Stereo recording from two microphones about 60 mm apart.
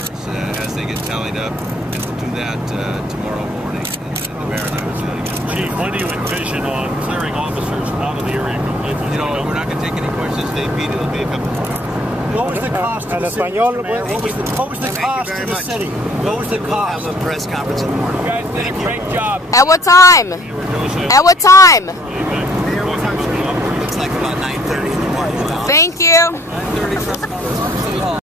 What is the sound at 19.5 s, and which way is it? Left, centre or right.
Speech, left.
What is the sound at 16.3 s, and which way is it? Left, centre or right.
Speech, centre.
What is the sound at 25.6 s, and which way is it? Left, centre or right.
Speech, left.